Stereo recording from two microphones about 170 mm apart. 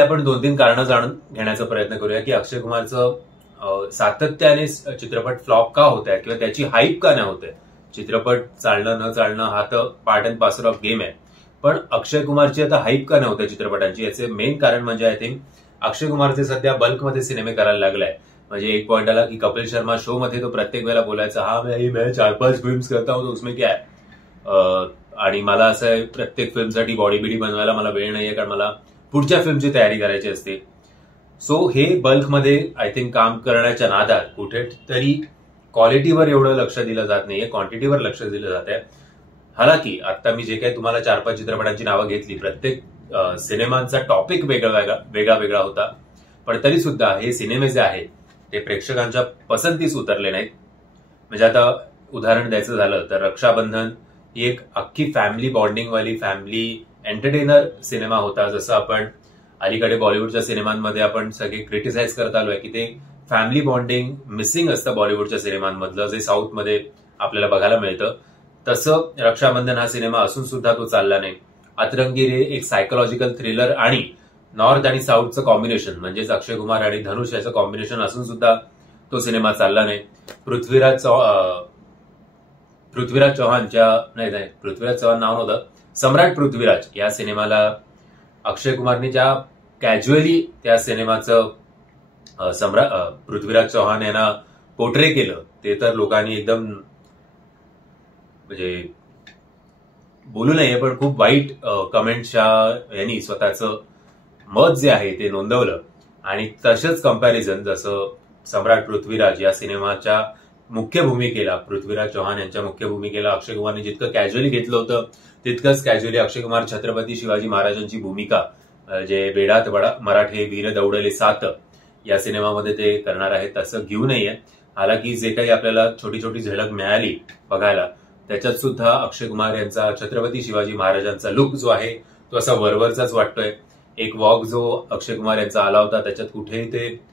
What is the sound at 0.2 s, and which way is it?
Speech, 5° right (ahead or behind).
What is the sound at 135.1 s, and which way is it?
Speech, 10° right (ahead or behind).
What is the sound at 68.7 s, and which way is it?
Speech, 5° right (ahead or behind).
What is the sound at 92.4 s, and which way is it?
Speech, 10° right (ahead or behind).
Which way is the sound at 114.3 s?
5° right (ahead or behind).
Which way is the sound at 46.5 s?
5° right (ahead or behind).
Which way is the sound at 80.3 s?
Centre (ahead or behind).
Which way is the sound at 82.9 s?
Centre (ahead or behind).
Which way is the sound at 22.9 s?
10° right (ahead or behind).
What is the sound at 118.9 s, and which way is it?
Speech, 5° right (ahead or behind).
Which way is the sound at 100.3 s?
10° right (ahead or behind).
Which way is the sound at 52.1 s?
10° right (ahead or behind).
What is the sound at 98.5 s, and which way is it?
Speech, 5° right (ahead or behind).